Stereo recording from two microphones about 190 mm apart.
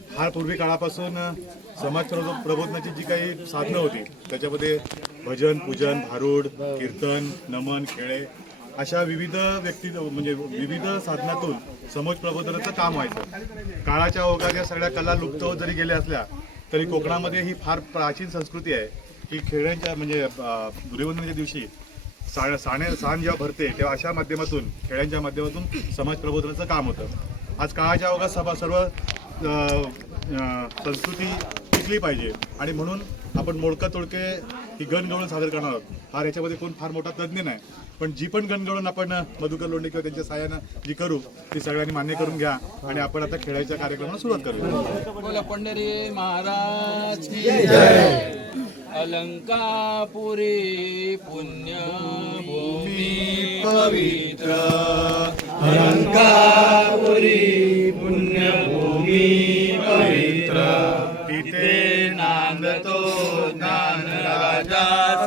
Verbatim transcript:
फार पूर्वी काळापासून समाज प्रबोधनाची जी काही साधनं होती त्याच्यामध्ये भजन, पूजन, भारूड, कीर्तन, नमन, खेळे अशा विविध व्यक्ती म्हणजे विविध साधनातून समाज प्रबोधनाचं काम व्हायचं। काळाच्या ओघात या सगळ्या कला लुप्त होत जरी गेल्या असल्या तरी कोकणामध्ये ही फार प्राचीन संस्कृती आहे की खेळांच्या म्हणजे धुलीवंदनाच्या दिवशी सा साणे सांज जेव्हा भरते तेव्हा अशा माध्यमातून खेळांच्या माध्यमातून समाज प्रबोधनाचं काम होतं। आज काळाच्या ओघात सभा सर्व संस्कृती टिकली पाहिजे आणि म्हणून आपण मोडकं तोडके ही गणगवळण सादर करणार आहोत। फार याच्यामध्ये कोण फार मोठा तज्ज्ञ नाही, पण जी पण गणगवळण आपण मधुकर लोंढे किंवा त्यांच्या सहाय्यानं जी करू ती सगळ्यांनी मान्य करून घ्या आणि आपण आता खेळाच्या कार्यक्रमाला सुरुवात करूया। पंढरी महाराज की जय। अलंकापुरी पुण्यभूमी पवित्र, अलंकापुरी पुण्यभूमी पवित्र, तिथे नांदतो ज्ञान राजा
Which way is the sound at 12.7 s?
20° left (ahead or behind).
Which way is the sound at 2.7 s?
15° left (ahead or behind).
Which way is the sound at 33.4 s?
20° left (ahead or behind).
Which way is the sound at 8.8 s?
15° left (ahead or behind).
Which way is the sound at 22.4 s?
15° left (ahead or behind).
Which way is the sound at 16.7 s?
35° left (ahead or behind).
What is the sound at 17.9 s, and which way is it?
Speech, 20° left (ahead or behind).